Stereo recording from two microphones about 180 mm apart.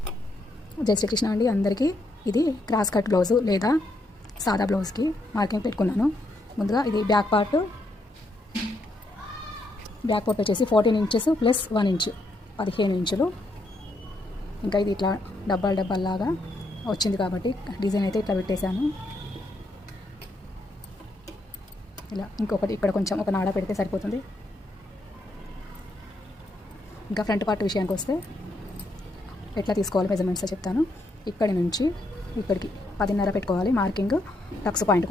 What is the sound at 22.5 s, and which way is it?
Speech, 15° left (ahead or behind).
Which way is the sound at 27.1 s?
20° left (ahead or behind).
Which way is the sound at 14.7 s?
25° left (ahead or behind).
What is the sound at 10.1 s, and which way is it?
A woman's voice, 30° left (ahead or behind).